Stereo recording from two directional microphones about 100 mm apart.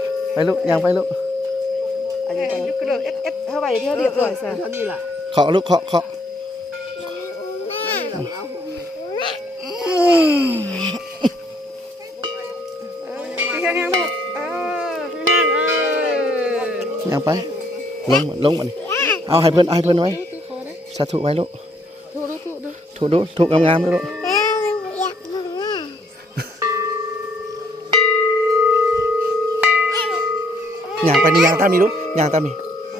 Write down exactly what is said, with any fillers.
ไปลูกยังไปลูกอายุกระโดดเอฟเอฟเท่าไหร่ที่เขาเรียบร้อยซะเท่านี้แหละเคาะลูกเคาะเคาะยังไปลงลงมันเอาให้เพื่อนให้เพื่อนไว้สาธุไว้ลูกถูดูถูกงามๆด้วยลูกอย่างไปนี่อย่างตามีลูกอย่างตามี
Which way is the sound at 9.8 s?
10° right (ahead or behind).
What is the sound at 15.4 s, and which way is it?
Music, 15° right (ahead or behind).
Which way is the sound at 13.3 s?
15° right (ahead or behind).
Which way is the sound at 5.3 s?
55° right (ahead or behind).